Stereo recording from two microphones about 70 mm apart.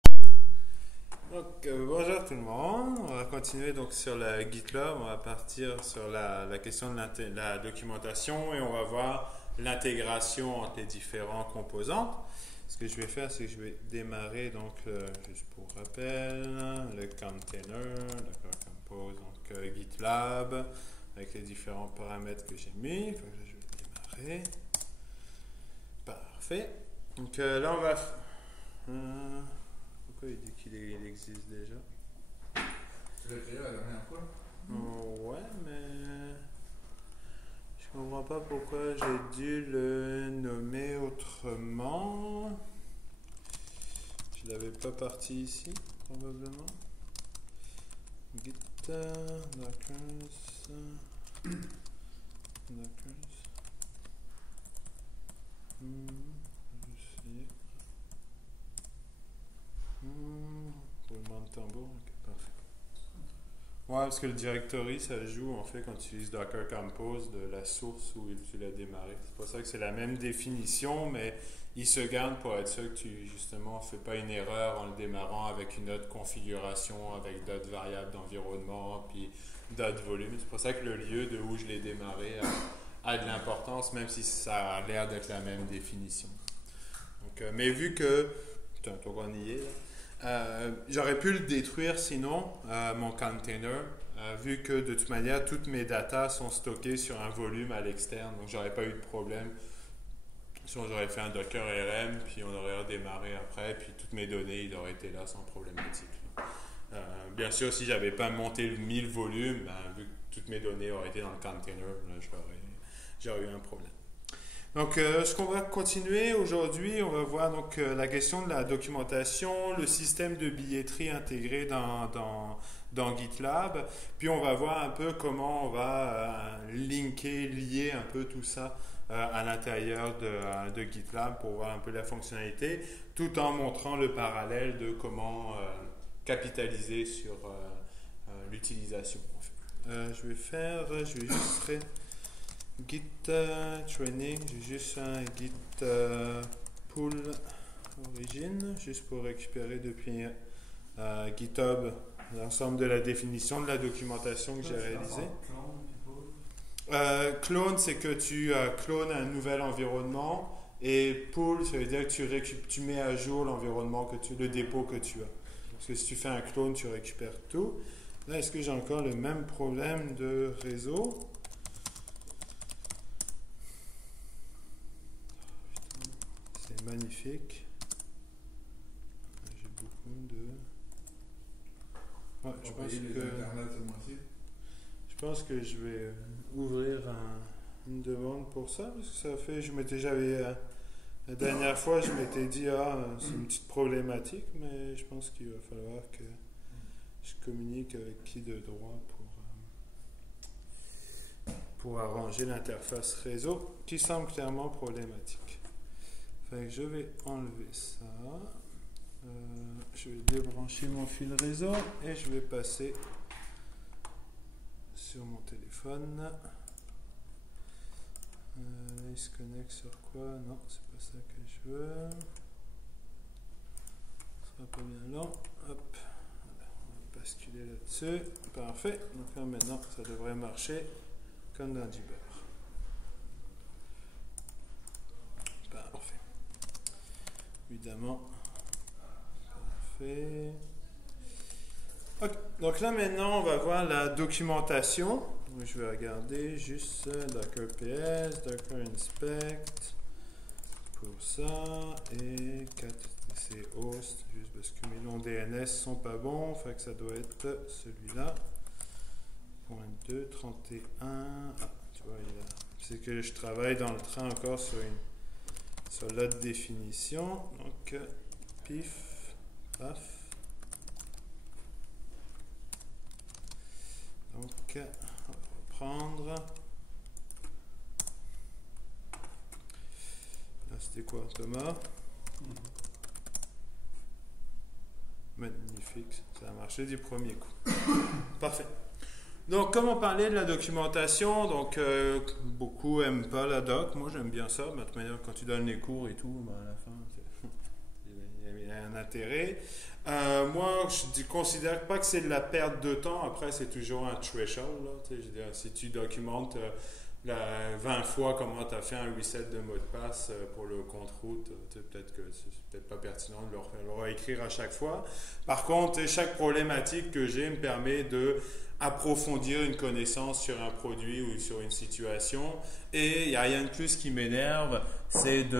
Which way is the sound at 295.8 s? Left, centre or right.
Left.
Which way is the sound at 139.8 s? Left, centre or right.
Centre.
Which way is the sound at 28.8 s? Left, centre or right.
Centre.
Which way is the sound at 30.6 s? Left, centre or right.
Centre.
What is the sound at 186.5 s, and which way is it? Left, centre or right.
Speech, right.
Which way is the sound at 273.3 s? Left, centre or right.
Centre.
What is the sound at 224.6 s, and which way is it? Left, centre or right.
Speech, centre.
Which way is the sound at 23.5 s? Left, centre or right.
Centre.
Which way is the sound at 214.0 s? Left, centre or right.
Left.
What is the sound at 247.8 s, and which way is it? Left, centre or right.
A man's voice, centre.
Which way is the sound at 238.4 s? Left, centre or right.
Left.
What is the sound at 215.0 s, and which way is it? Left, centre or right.
Speech, centre.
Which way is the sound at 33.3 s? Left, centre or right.
Left.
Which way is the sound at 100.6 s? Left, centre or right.
Centre.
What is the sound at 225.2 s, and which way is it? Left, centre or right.
Speech, left.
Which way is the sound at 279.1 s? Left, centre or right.
Left.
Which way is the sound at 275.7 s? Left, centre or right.
Centre.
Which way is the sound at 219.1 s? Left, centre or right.
Centre.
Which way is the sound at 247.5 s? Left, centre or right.
Left.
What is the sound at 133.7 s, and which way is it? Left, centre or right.
Speech, centre.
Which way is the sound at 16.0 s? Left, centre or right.
Centre.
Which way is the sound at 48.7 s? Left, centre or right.
Centre.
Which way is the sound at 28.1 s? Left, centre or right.
Centre.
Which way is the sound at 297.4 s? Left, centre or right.
Centre.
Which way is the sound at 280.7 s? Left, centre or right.
Centre.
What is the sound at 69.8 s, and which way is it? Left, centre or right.
Speech, centre.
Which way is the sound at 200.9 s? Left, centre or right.
Right.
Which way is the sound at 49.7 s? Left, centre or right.
Right.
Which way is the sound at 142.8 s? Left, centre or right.
Centre.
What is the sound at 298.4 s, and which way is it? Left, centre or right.
Speech, centre.